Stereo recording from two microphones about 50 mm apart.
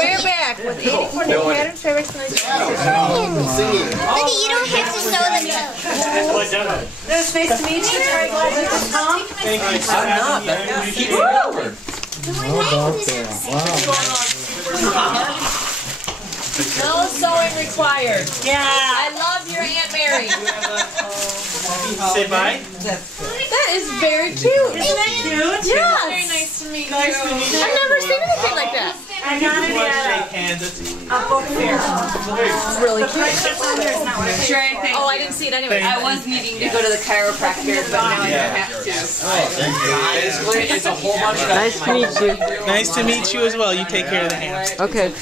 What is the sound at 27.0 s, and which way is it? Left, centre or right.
Speech, centre.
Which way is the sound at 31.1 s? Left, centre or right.
Right.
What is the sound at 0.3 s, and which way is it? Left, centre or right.
Speech, left.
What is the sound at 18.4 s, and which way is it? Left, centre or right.
Speech, centre.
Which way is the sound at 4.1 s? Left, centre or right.
Centre.